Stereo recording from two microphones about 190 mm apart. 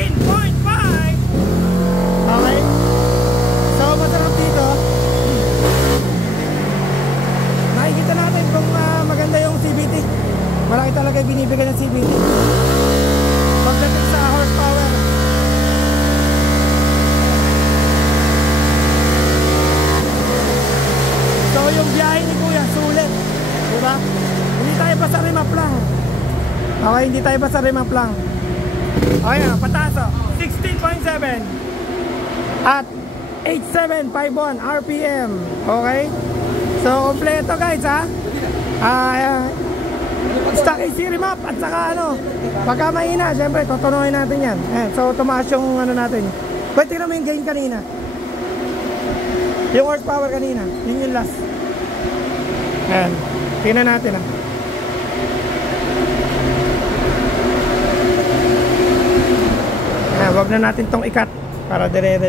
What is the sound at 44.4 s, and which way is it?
Speech, 5° left (ahead or behind).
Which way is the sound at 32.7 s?
5° right (ahead or behind).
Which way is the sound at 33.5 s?
20° left (ahead or behind).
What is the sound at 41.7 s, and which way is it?
Speech, 5° right (ahead or behind).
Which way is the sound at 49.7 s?
10° right (ahead or behind).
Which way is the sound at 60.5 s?
5° left (ahead or behind).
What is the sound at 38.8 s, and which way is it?
Speech, 10° right (ahead or behind).